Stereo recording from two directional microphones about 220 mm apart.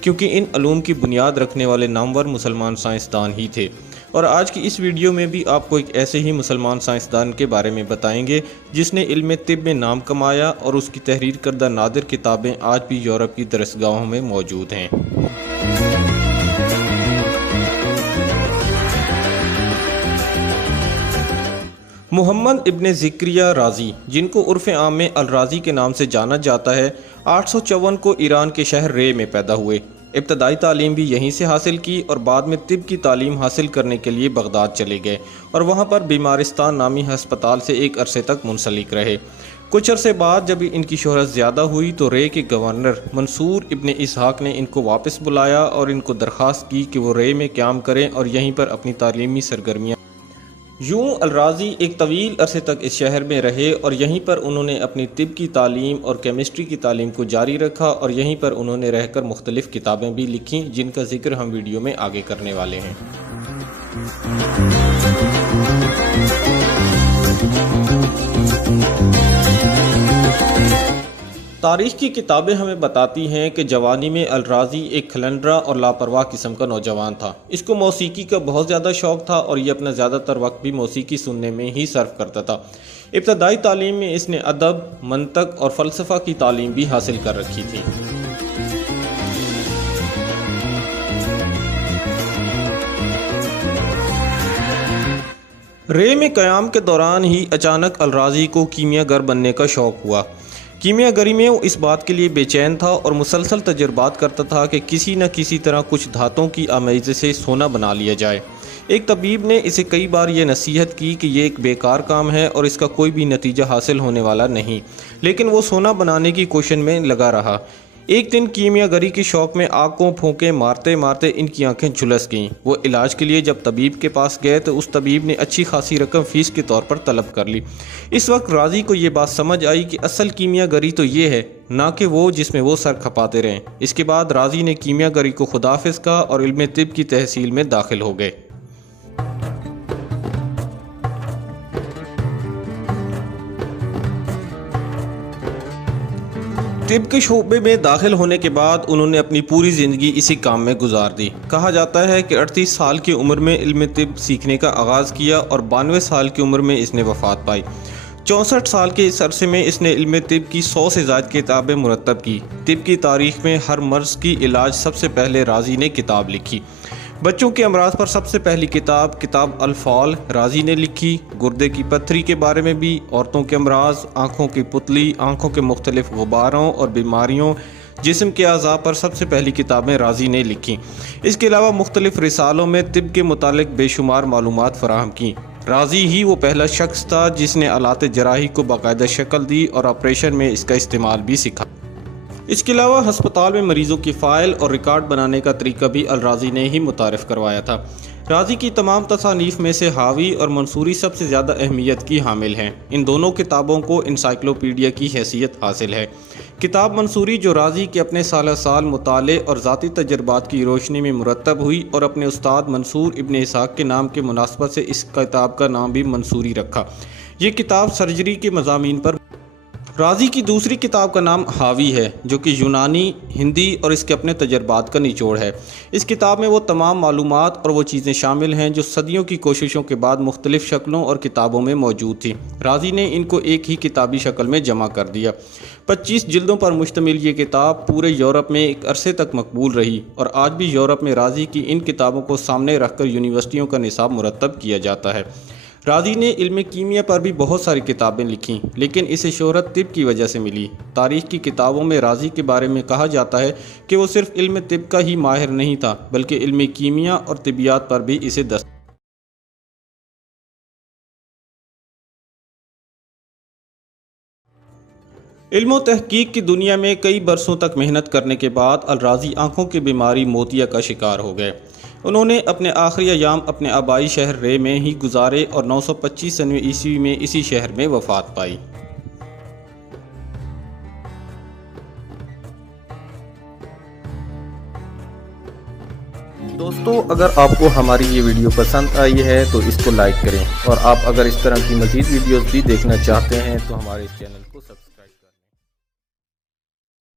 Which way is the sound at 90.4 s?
10° left (ahead or behind).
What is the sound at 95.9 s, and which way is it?
Speech, 40° right (ahead or behind).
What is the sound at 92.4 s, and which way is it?
Music, 10° left (ahead or behind).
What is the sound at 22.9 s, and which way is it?
A man's voice, 35° right (ahead or behind).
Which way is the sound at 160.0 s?
45° right (ahead or behind).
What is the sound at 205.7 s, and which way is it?
A man's voice, 35° right (ahead or behind).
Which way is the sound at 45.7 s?
40° right (ahead or behind).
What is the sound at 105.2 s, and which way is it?
A man's voice, 45° right (ahead or behind).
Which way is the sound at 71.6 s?
20° right (ahead or behind).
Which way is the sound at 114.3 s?
40° right (ahead or behind).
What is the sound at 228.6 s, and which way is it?
A man's voice, 30° right (ahead or behind).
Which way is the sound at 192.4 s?
35° right (ahead or behind).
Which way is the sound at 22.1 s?
35° right (ahead or behind).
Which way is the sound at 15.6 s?
10° left (ahead or behind).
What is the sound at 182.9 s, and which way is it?
A man's voice, 45° right (ahead or behind).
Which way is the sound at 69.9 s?
10° left (ahead or behind).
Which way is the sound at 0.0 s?
35° right (ahead or behind).